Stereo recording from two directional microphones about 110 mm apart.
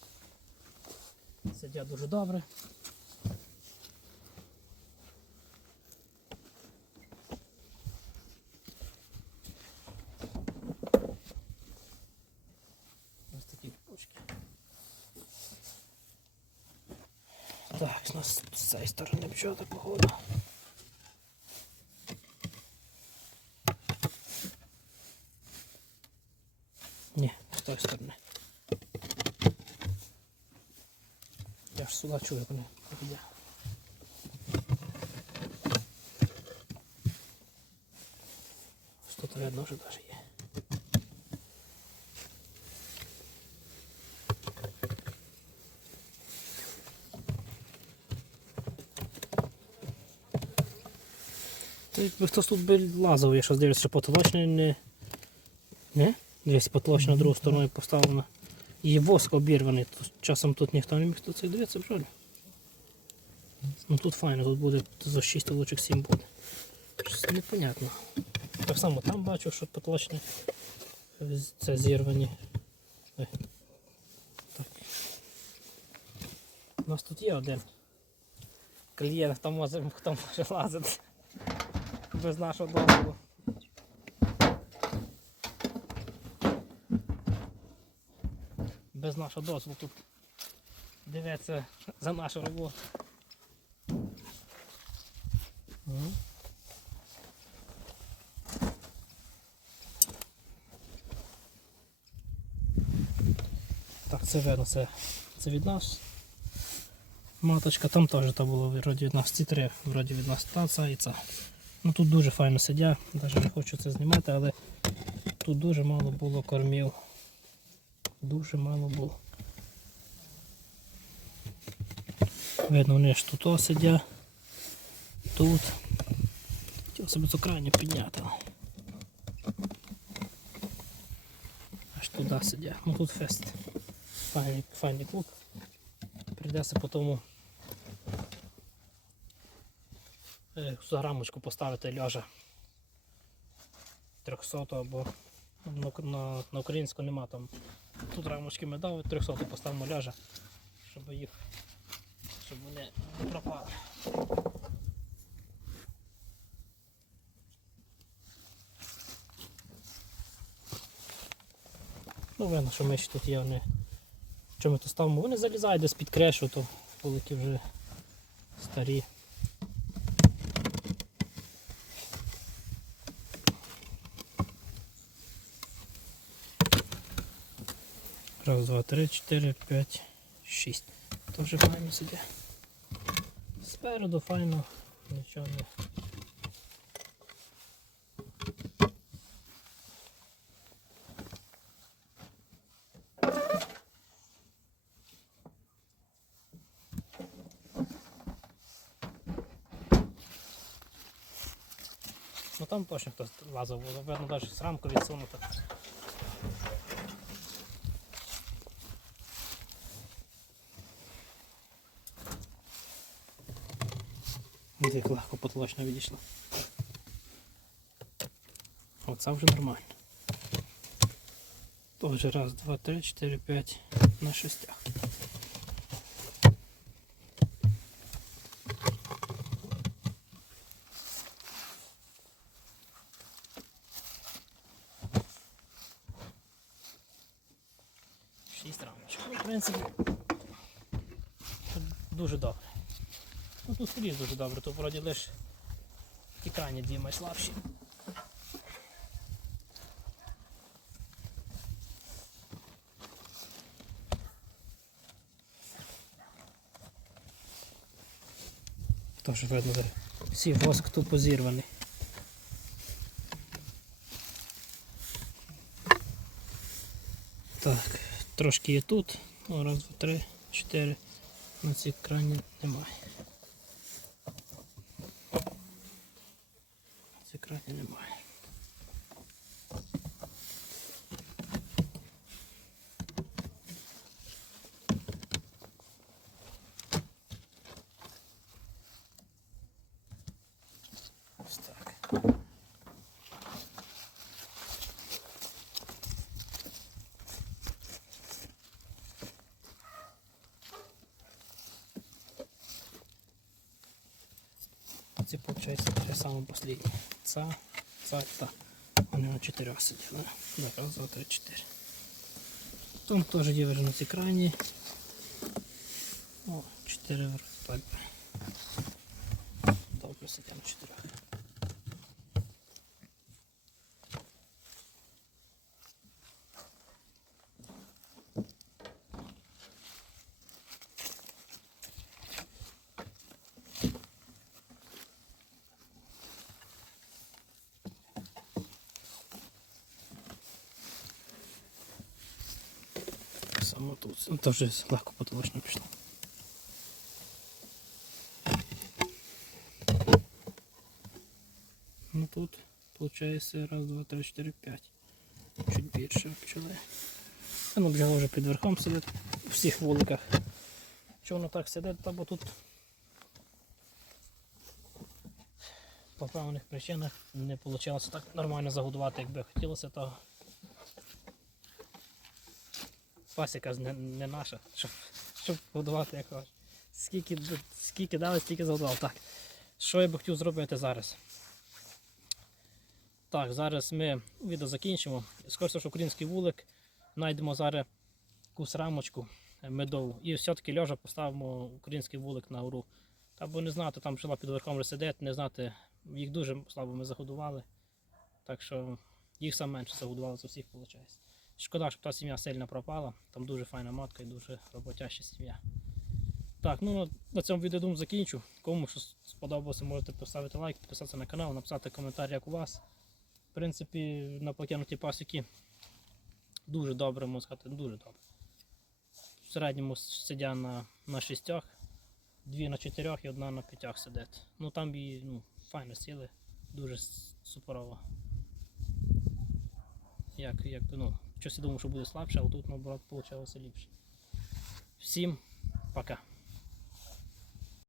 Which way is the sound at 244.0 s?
10° right (ahead or behind).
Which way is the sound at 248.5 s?
20° right (ahead or behind).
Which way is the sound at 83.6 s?
5° left (ahead or behind).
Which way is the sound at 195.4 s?
25° left (ahead or behind).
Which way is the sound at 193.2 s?
40° left (ahead or behind).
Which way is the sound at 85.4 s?
Centre (ahead or behind).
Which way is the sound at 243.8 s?
20° right (ahead or behind).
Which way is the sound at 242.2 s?
15° right (ahead or behind).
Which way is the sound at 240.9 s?
Centre (ahead or behind).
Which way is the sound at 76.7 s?
35° right (ahead or behind).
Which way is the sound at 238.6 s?
10° right (ahead or behind).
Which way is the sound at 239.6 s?
10° left (ahead or behind).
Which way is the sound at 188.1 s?
Centre (ahead or behind).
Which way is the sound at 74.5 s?
90° right.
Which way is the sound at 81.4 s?
Centre (ahead or behind).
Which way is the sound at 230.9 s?
25° right (ahead or behind).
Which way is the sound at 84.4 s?
Centre (ahead or behind).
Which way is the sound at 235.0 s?
10° left (ahead or behind).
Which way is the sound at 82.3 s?
20° right (ahead or behind).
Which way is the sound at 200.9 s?
25° right (ahead or behind).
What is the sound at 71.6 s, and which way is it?
Speech, 70° right (ahead or behind).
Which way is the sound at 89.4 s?
5° right (ahead or behind).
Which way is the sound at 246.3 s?
15° right (ahead or behind).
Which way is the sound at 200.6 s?
40° right (ahead or behind).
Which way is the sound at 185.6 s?
5° right (ahead or behind).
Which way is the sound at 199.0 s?
5° left (ahead or behind).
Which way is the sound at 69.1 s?
50° right (ahead or behind).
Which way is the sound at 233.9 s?
15° right (ahead or behind).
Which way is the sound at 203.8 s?
10° right (ahead or behind).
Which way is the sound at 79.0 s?
20° right (ahead or behind).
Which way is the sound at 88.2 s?
Centre (ahead or behind).